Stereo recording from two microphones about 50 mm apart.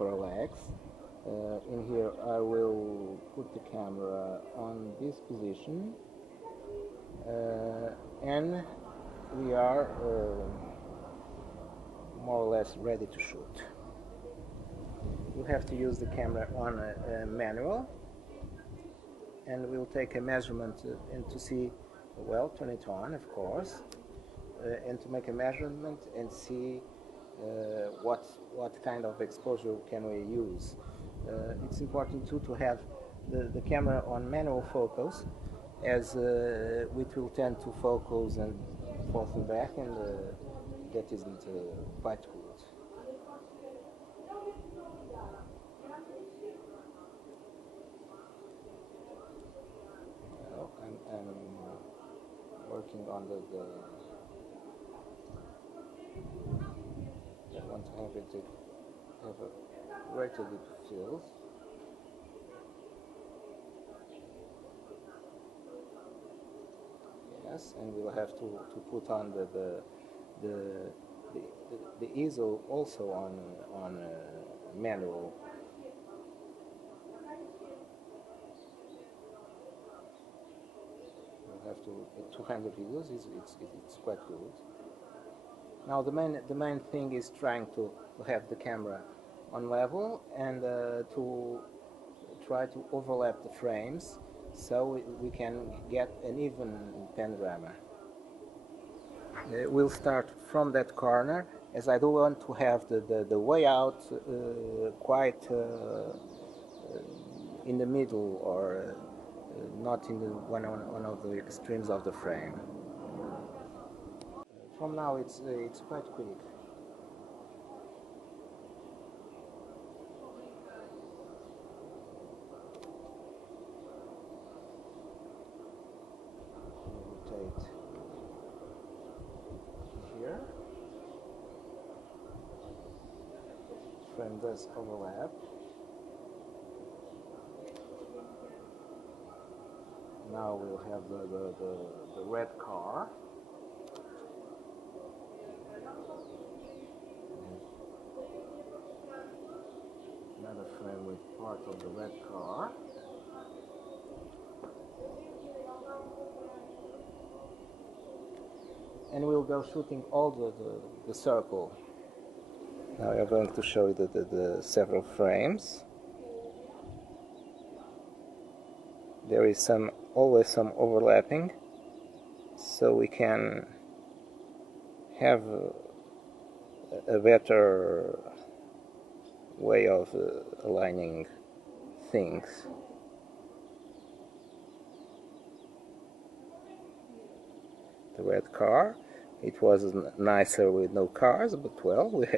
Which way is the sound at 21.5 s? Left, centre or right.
Centre.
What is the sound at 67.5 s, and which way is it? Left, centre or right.
Speech, centre.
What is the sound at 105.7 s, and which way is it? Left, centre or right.
Speech, centre.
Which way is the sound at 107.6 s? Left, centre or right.
Centre.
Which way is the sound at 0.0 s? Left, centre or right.
Centre.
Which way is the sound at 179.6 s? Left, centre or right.
Centre.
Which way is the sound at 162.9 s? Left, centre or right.
Centre.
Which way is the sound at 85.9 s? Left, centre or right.
Centre.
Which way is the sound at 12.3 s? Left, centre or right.
Right.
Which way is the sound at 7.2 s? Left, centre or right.
Centre.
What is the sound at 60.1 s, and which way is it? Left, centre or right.
Speech, centre.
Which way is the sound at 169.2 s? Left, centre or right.
Centre.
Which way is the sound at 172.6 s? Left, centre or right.
Centre.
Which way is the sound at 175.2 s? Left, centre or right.
Centre.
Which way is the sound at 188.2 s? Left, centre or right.
Centre.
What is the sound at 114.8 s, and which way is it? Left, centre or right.
Speech, centre.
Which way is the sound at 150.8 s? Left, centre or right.
Centre.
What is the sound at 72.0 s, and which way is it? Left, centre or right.
Speech, centre.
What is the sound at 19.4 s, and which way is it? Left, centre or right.
Speech, centre.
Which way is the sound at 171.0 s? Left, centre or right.
Centre.